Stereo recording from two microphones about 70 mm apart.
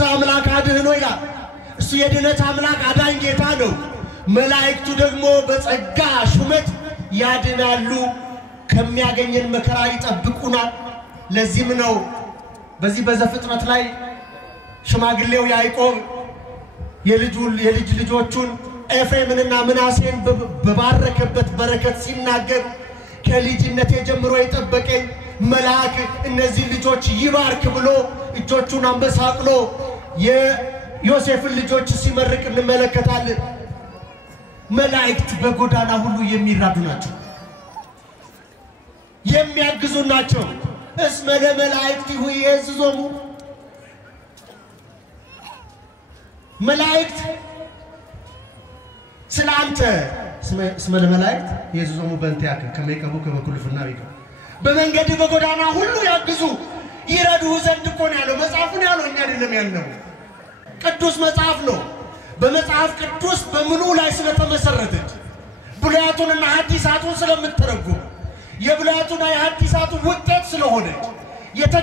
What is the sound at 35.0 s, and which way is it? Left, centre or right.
Speech, right.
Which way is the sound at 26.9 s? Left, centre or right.
Right.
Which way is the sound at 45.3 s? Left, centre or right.
Right.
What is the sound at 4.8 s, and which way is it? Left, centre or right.
Speech, right.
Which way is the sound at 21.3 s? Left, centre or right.
Right.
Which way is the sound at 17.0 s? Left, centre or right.
Right.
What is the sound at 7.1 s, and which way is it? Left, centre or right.
A man's voice, right.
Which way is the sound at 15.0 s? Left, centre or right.
Right.